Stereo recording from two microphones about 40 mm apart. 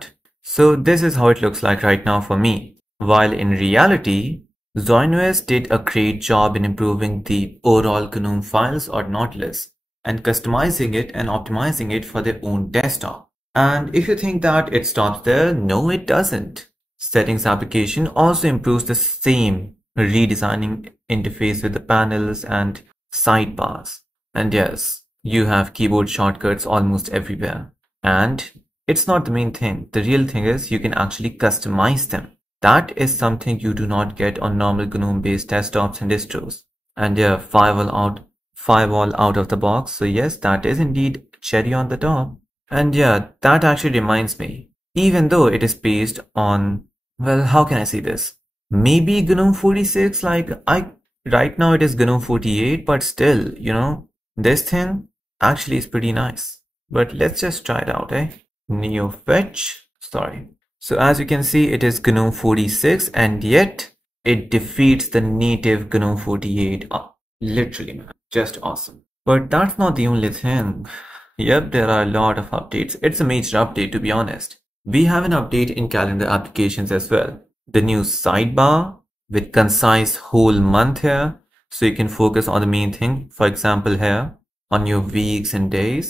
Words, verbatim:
So this is how it looks like right now for me. While in reality, ZoinOS did a great job in improving the overall GNOME files or Nautilus and customizing it and optimizing it for their own desktop. And if you think that it stops there, no, it doesn't. Settings application also improves the same, redesigning interface with the panels and sidebars. And yes, you have keyboard shortcuts almost everywhere. And it's not the main thing. The real thing is you can actually customize them. That is something you do not get on normal GNOME-based desktops and distros. And yeah, firewall out, firewall out of the box. So yes, that is indeed cherry on the top. And yeah, that actually reminds me, even though it is based on, well, how can I say this? Maybe GNOME forty-six, like I, right now it is GNOME forty-eight, but still, you know, this thing actually is pretty nice. But let's just try it out, eh? NeoFetch, sorry. So as you can see, it is GNOME forty-six, and yet it defeats the native GNOME forty-eight. Oh, literally, man, just awesome. But that's not the only thing. Yep, there are a lot of updates. It's a major update, to be honest. We have an update in calendar applications as well. The new sidebar with concise whole month here. So you can focus on the main thing. For example, here on your weeks and days.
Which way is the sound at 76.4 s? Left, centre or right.
Centre.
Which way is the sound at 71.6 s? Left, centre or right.
Right.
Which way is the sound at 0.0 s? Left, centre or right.
Centre.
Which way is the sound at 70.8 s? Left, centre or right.
Right.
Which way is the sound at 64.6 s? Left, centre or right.
Centre.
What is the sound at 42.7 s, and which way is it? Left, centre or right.
Speech, centre.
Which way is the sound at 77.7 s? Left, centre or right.
Centre.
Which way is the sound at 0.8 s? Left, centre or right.
Centre.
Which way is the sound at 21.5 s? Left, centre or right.
Centre.